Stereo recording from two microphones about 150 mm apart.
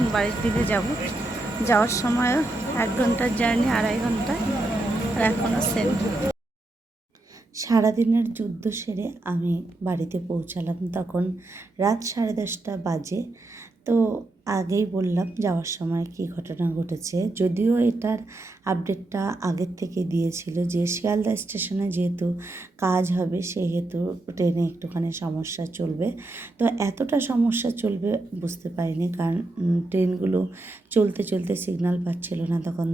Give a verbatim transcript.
বাড়ির দিকে যাব, যাওয়ার সময় এক ঘন্টার জার্নি, আড়াই ঘন্টা, আর এখনও সেম। সারাদিনের যুদ্ধ সেরে আমি বাড়িতে পৌঁছালাম, তখন রাত সাড়ে দশটা বাজে। তো আগেই বললাম যাওয়ার সময় কী ঘটনা ঘটেছে, যদিও এটার আপডেটটা আগের থেকে দিয়েছিল যে শিয়ালদা স্টেশনে যেহেতু কাজ হবে সেহেতু ট্রেনে একটুখানি সমস্যা চলবে। তো এতটা সমস্যা চলবে বুঝতে পারিনি, কারণ ট্রেনগুলো চলতে চলতে সিগন্যাল পাচ্ছিল না তখন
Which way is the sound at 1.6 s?
15° left (ahead or behind).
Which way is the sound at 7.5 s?
20° right (ahead or behind).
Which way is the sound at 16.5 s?
15° right (ahead or behind).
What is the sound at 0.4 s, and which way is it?
A woman's voice, 10° left (ahead or behind).